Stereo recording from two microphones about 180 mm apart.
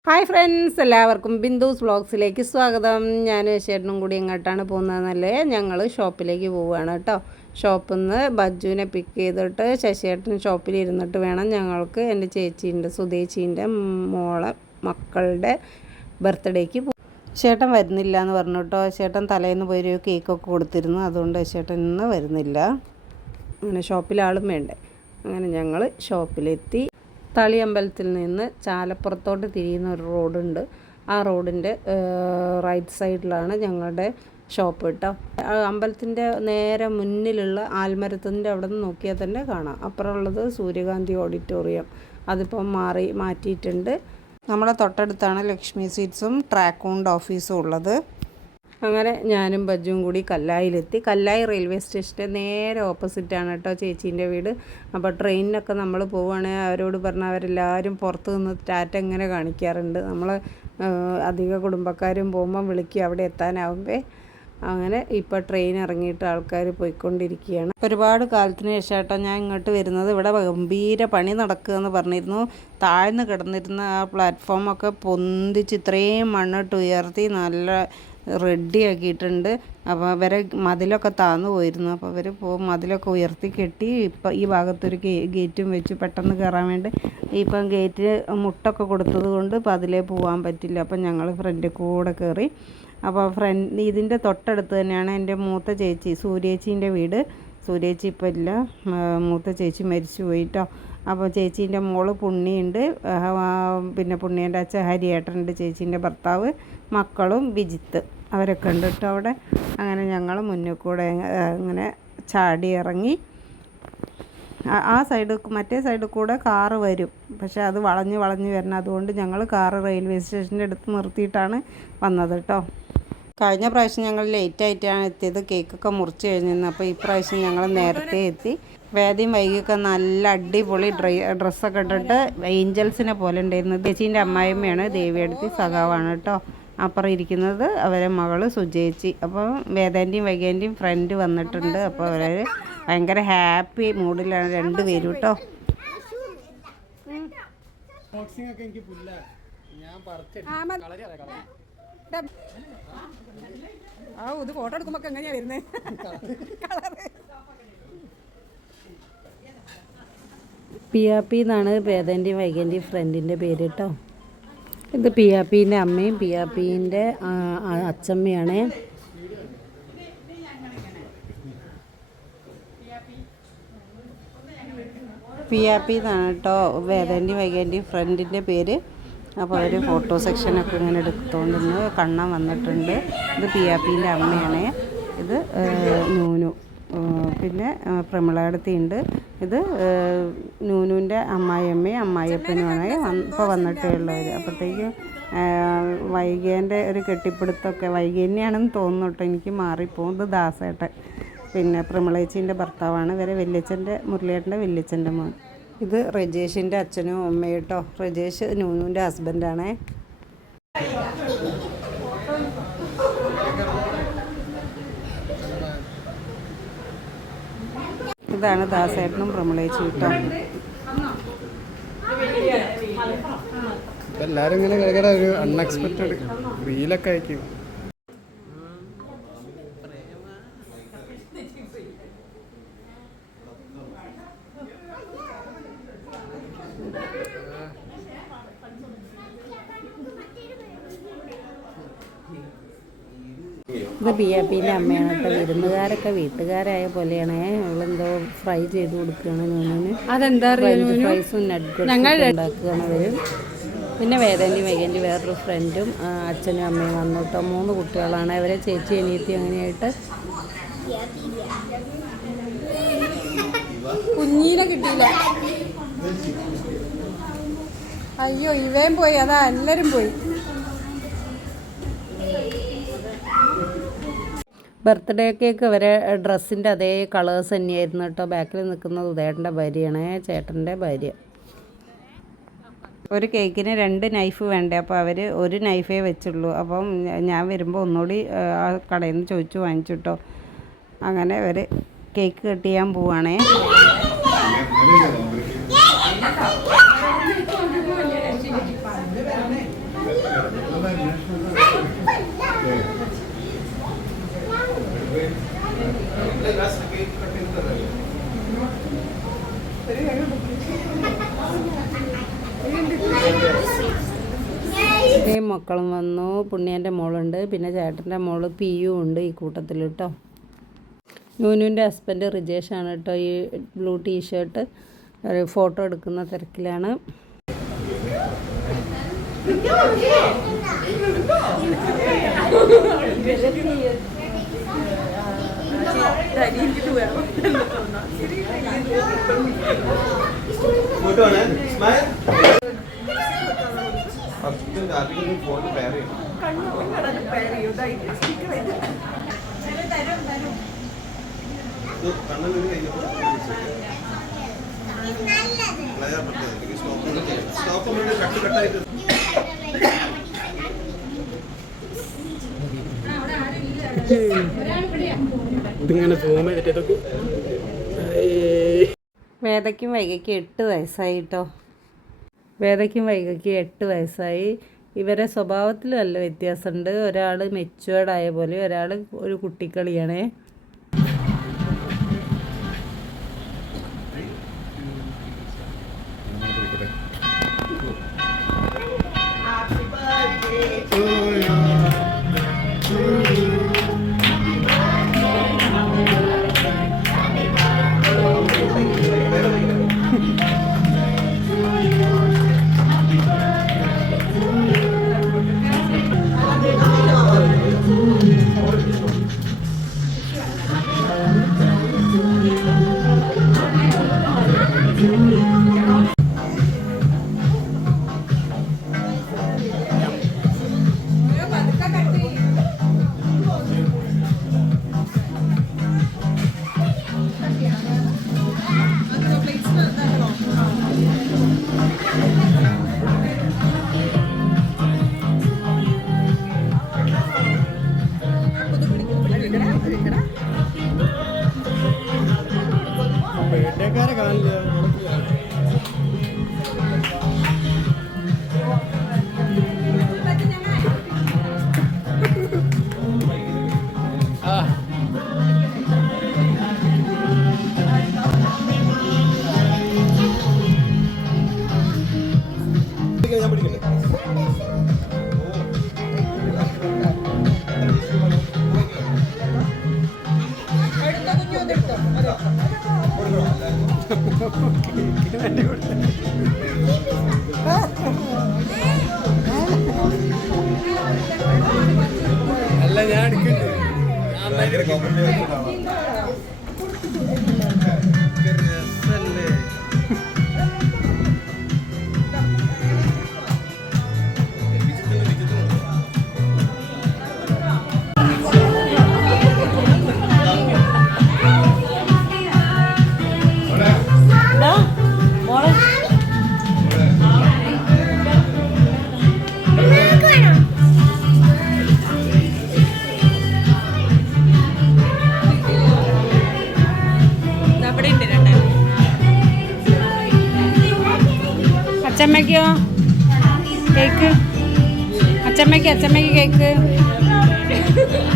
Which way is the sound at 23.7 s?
5° right (ahead or behind).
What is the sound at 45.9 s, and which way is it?
A woman's voice, 15° right (ahead or behind).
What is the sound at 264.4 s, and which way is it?
A woman's voice, 20° left (ahead or behind).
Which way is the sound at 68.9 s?
15° right (ahead or behind).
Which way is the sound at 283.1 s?
15° right (ahead or behind).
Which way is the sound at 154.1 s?
15° left (ahead or behind).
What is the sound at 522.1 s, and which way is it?
Music, 5° right (ahead or behind).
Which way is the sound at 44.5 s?
20° right (ahead or behind).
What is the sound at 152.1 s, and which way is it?
Speech, 20° left (ahead or behind).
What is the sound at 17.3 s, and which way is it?
Speech, 20° right (ahead or behind).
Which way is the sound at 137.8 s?
10° right (ahead or behind).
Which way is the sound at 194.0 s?
10° left (ahead or behind).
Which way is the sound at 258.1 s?
10° right (ahead or behind).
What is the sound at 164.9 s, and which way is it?
A woman's voice, centre (ahead or behind).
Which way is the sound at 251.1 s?
5° right (ahead or behind).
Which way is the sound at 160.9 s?
10° right (ahead or behind).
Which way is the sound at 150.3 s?
20° left (ahead or behind).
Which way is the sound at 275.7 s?
10° right (ahead or behind).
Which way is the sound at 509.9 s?
55° right (ahead or behind).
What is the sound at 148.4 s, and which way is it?
Speech, 50° left (ahead or behind).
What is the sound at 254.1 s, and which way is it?
Speech, 10° right (ahead or behind).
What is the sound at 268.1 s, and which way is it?
A woman's voice, 20° left (ahead or behind).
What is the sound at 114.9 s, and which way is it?
A woman's voice, 15° right (ahead or behind).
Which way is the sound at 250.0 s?
5° left (ahead or behind).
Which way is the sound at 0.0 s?
10° right (ahead or behind).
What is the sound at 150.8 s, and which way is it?
Speech, 5° left (ahead or behind).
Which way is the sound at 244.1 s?
10° right (ahead or behind).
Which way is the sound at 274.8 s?
10° right (ahead or behind).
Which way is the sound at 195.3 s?
15° right (ahead or behind).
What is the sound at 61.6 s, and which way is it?
A woman's voice, centre (ahead or behind).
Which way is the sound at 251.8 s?
5° left (ahead or behind).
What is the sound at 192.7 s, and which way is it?
Speech, 10° right (ahead or behind).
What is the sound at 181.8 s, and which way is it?
A woman's voice, 15° right (ahead or behind).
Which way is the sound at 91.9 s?
10° right (ahead or behind).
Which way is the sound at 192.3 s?
15° left (ahead or behind).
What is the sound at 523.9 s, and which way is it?
Music, 5° right (ahead or behind).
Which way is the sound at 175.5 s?
20° right (ahead or behind).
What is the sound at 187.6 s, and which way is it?
Speech, 15° right (ahead or behind).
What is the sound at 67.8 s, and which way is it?
Speech, 20° right (ahead or behind).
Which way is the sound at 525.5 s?
5° right (ahead or behind).